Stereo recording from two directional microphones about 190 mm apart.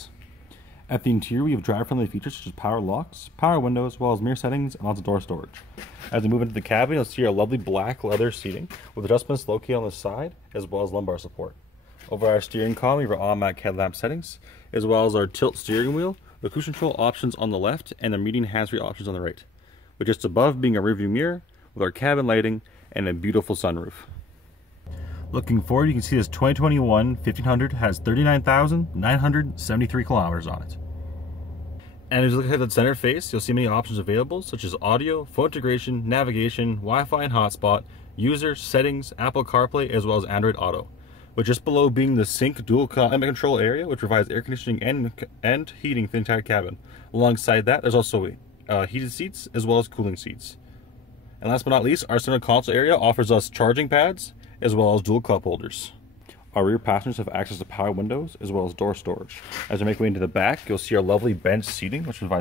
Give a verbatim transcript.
At the interior, we have driver-friendly features such as power locks, power windows, as well as mirror settings and lots of door storage. As we move into the cabin, you'll see our lovely black leather seating with adjustments located on the side, as well as lumbar support. Over our steering column, we have our automatic headlamp settings, as well as our tilt steering wheel, the cruise control options on the left, and the median hands-free options on the right. With just above being a rearview mirror, with our cabin lighting, and a beautiful sunroof. Looking forward, you can see this twenty twenty-one fifteen hundred has thirty-nine thousand nine hundred seventy-three kilometers on it. And as you look at the center face, you'll see many options available, such as audio, phone integration, navigation, Wi-Fi and hotspot, user, settings, Apple CarPlay, as well as Android Auto. With just below being the sync dual climate control area, which provides air conditioning and, and heating for the entire cabin. Alongside that, there's also uh, heated seats, as well as cooling seats. And last but not least, our center console area offers us charging pads, as well as dual cup holders. Our rear passengers have access to power windows, as well as door storage. As we make our way into the back, you'll see our lovely bench seating, which provides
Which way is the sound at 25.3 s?
10° left (ahead or behind).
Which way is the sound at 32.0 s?
30° left (ahead or behind).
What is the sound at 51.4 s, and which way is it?
Speech, 30° left (ahead or behind).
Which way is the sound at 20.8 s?
10° left (ahead or behind).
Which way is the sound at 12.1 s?
15° left (ahead or behind).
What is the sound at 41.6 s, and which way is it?
Speech, 35° left (ahead or behind).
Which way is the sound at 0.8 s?
15° left (ahead or behind).